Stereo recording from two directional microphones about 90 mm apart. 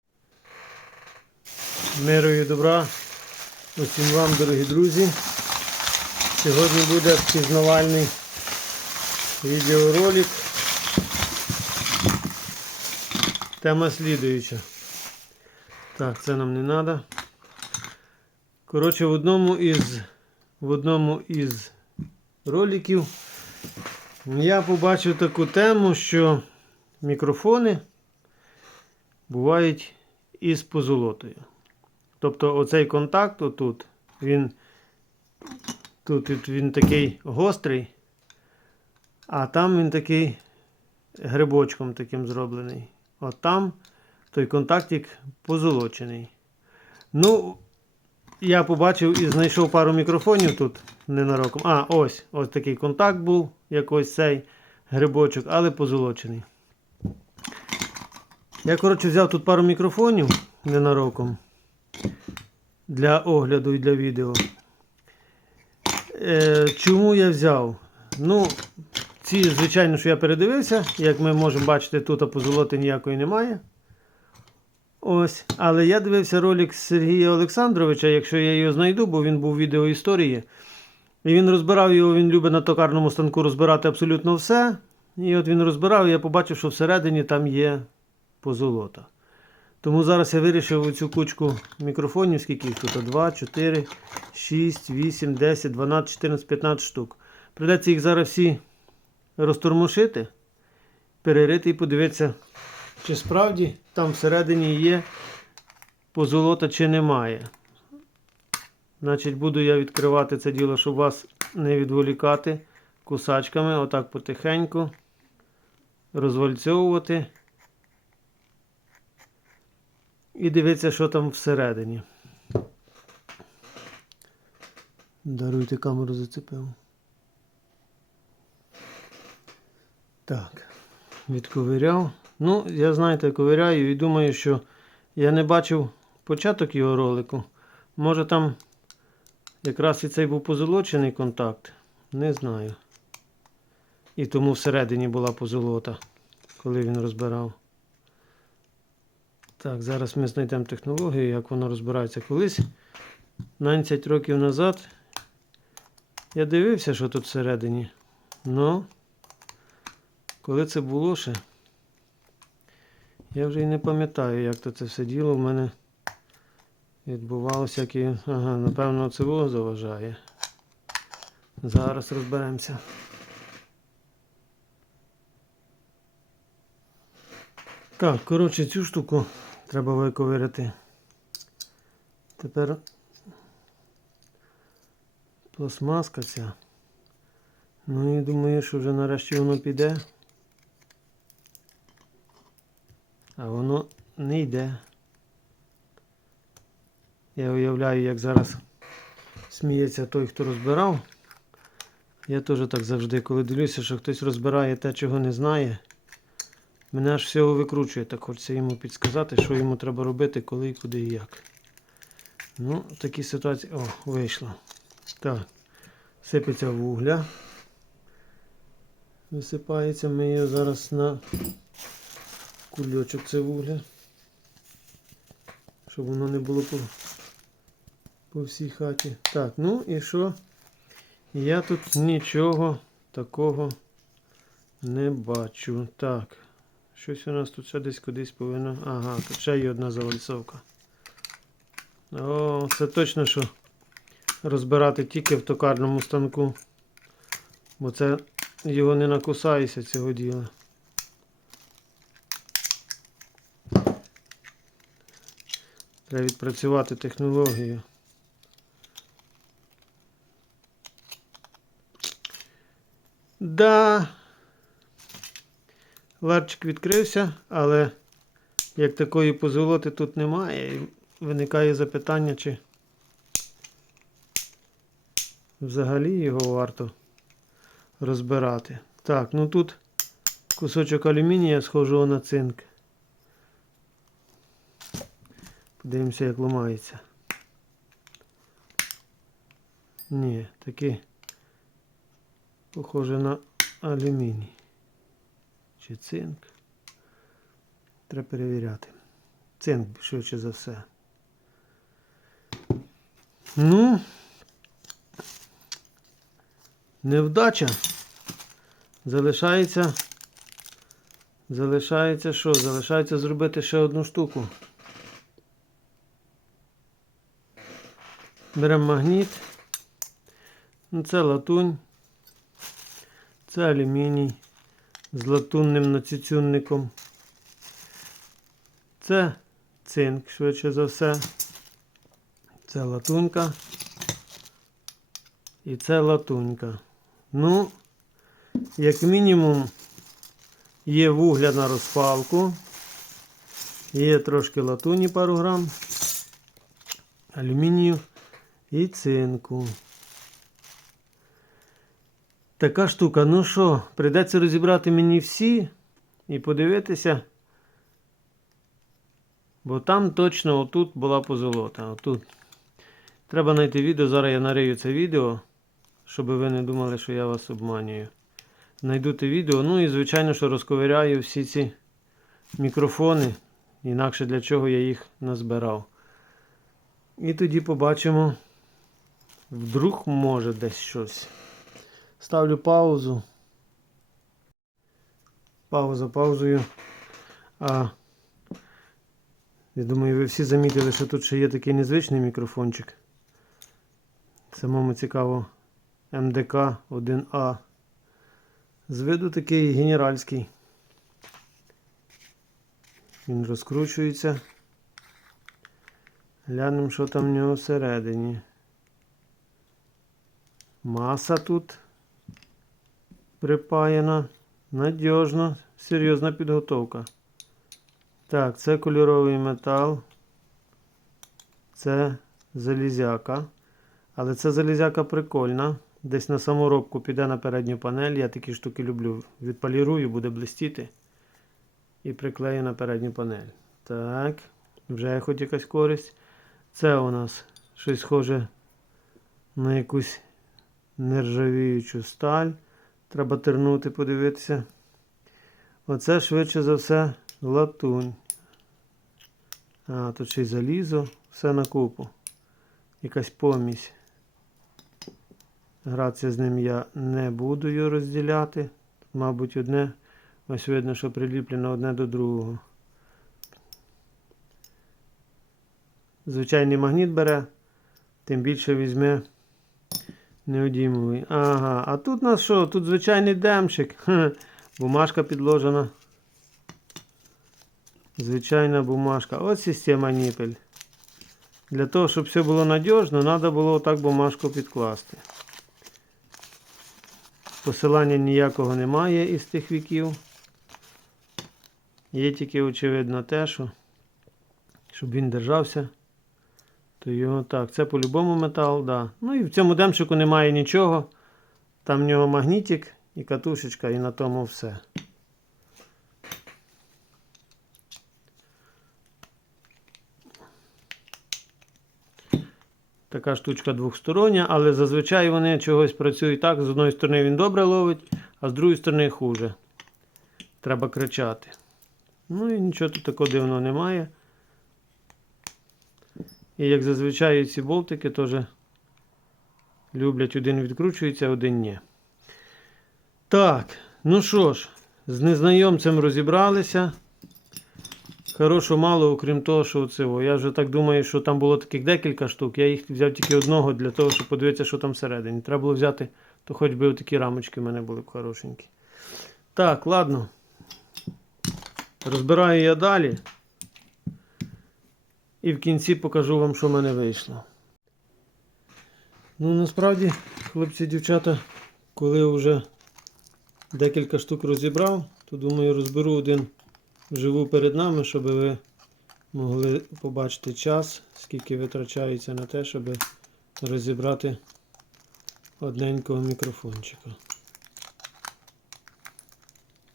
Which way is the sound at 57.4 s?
15° right (ahead or behind).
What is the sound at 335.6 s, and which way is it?
Speech, 15° right (ahead or behind).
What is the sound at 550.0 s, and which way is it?
Speech, 30° right (ahead or behind).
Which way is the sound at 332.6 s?
30° right (ahead or behind).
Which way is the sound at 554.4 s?
10° left (ahead or behind).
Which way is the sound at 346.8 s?
25° right (ahead or behind).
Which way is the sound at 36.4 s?
5° right (ahead or behind).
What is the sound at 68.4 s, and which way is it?
Mechanisms, 5° right (ahead or behind).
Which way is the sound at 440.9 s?
30° right (ahead or behind).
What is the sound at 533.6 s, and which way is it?
Speech, 10° right (ahead or behind).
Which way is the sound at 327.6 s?
30° right (ahead or behind).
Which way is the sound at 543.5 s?
25° right (ahead or behind).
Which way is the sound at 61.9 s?
Centre (ahead or behind).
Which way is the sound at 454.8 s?
5° right (ahead or behind).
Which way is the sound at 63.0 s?
25° right (ahead or behind).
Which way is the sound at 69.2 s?
20° right (ahead or behind).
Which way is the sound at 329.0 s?
20° right (ahead or behind).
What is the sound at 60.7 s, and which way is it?
Speech, 30° right (ahead or behind).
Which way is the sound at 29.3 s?
15° right (ahead or behind).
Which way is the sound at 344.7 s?
40° right (ahead or behind).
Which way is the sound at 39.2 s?
30° right (ahead or behind).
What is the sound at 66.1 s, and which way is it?
Speech, 25° right (ahead or behind).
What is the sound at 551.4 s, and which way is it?
Speech, 5° right (ahead or behind).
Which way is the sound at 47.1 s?
25° right (ahead or behind).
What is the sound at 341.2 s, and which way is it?
Speech, 35° right (ahead or behind).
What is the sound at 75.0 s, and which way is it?
Speech, 30° right (ahead or behind).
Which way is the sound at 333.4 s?
5° right (ahead or behind).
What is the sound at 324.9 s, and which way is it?
Speech, 10° right (ahead or behind).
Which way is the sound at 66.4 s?
10° right (ahead or behind).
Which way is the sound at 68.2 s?
30° right (ahead or behind).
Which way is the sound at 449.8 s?
25° right (ahead or behind).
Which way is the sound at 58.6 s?
25° right (ahead or behind).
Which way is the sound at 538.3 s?
25° right (ahead or behind).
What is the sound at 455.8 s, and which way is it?
Speech, 25° right (ahead or behind).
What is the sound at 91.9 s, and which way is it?
Speech, 30° right (ahead or behind).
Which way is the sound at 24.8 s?
10° right (ahead or behind).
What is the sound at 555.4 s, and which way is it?
Speech, 20° right (ahead or behind).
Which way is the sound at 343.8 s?
25° right (ahead or behind).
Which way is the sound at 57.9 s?
20° right (ahead or behind).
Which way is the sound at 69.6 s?
20° right (ahead or behind).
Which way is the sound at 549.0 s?
20° right (ahead or behind).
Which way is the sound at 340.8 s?
20° right (ahead or behind).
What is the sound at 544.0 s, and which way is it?
Speech, 10° right (ahead or behind).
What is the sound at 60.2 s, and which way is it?
Speech, 5° right (ahead or behind).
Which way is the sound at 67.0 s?
30° right (ahead or behind).